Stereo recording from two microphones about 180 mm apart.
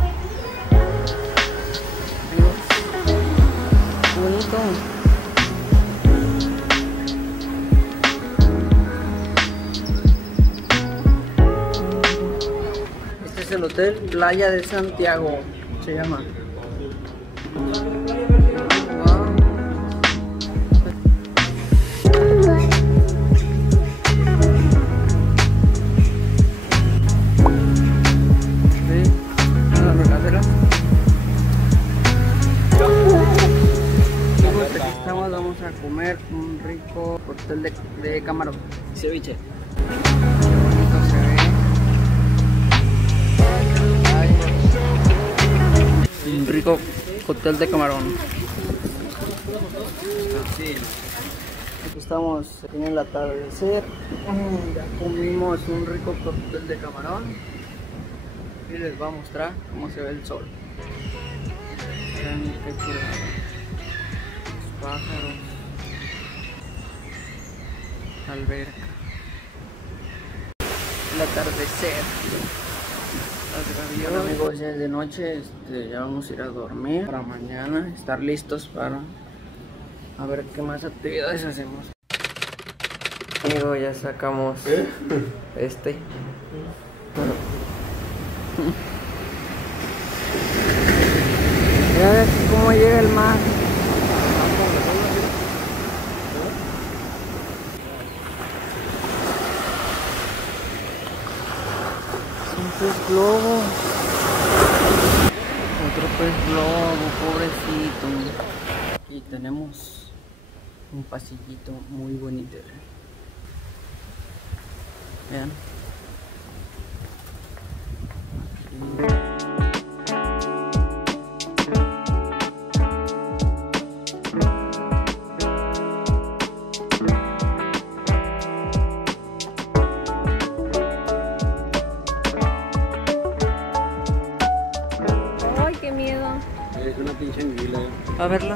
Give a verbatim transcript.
Bonito. Este es el hotel Playa de Santiago, se llama. Vamos a comer un rico cóctel de, de camarón, ceviche. Qué bonito se ve. Ay. Un rico cóctel de camarón. Aquí estamos en el atardecer. Ya comimos un rico cóctel de camarón y les voy a mostrar cómo se ve el sol. Vean qué chulo. Pájaros, alberca, el atardecer. Bueno, amigos, ya es de noche, este, ya vamos a ir a dormir para mañana estar listos para a ver qué más actividades hacemos. Amigo, ya sacamos ¿Eh? este. Ya ves cómo llega el mar. Pez globo, otro pez globo, pobrecito. Y tenemos un pasillito muy bonito. Vean. Es una pinche anguila. A verla.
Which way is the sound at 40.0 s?
Centre (ahead or behind).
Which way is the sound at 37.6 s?
15° left (ahead or behind).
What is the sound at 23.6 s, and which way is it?
Music, centre (ahead or behind).